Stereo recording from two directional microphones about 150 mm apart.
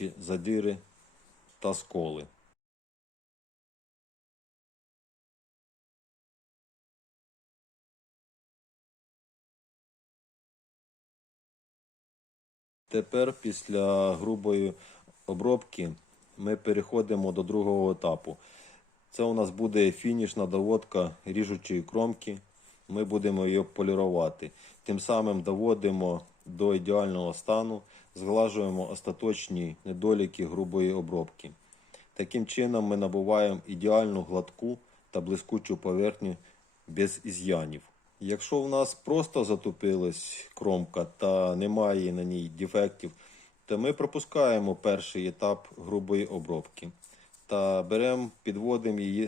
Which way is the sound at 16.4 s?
45° left (ahead or behind).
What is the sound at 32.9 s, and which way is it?
Speech, 50° left (ahead or behind).